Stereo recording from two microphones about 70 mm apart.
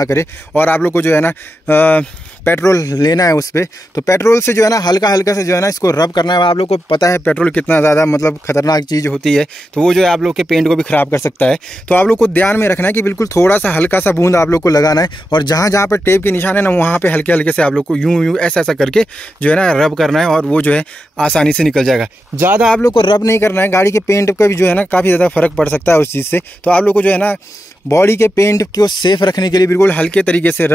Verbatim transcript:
करे। और आप लोग को जो है ना पेट्रोल लेना है उस पर, तो पेट्रोल से जो है ना हल्का हल्का से जो है ना इसको रब करना है। आप लोग को पता है पेट्रोल कितना ज़्यादा मतलब खतरनाक चीज़ होती है, तो वो जो है आप लोग के पेंट को भी ख़राब कर सकता है। तो आप लोग को ध्यान में रखना है कि बिल्कुल थोड़ा सा हल्का सा बूंद आप लोग को लगाना है, और जहाँ जहाँ पर टेप के निशान है ना वहाँ पर हल्के हल्के से आप लोग को यूँ यूँ ऐसा ऐसा करके जो है ना रब करना है, और वो जो है आसानी से निकल जाएगा। ज़्यादा आप लोग को रब नहीं करना है, गाड़ी के पेंट का भी जो है ना काफ़ी ज़्यादा फ़र्क पड़ सकता है उस चीज़ से। तो आप लोग को जो है ना बॉडी के पेंट को सेफ रखने के लिए बिल्कुल हल्के तरीके से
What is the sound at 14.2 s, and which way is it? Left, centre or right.
Speech, left.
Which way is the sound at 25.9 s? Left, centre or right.
Left.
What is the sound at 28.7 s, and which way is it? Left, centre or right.
Speech, left.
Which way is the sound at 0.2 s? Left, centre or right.
Left.